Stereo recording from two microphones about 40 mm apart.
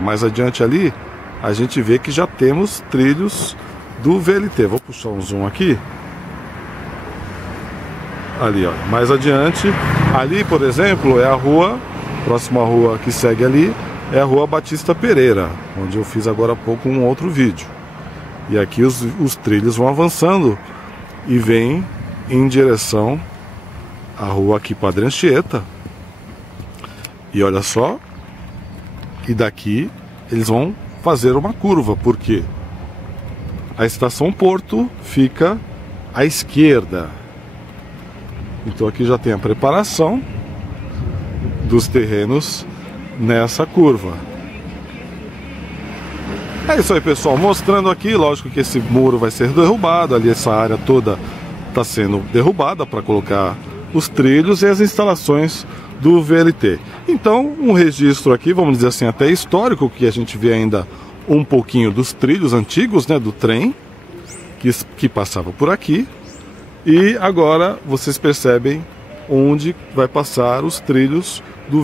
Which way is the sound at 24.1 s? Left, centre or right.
Centre.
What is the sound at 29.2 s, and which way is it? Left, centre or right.
Speech, centre.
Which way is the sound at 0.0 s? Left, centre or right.
Centre.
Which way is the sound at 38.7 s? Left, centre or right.
Centre.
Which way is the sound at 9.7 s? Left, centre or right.
Left.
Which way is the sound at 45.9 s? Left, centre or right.
Right.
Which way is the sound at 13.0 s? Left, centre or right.
Centre.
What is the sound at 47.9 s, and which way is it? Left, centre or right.
Speech, centre.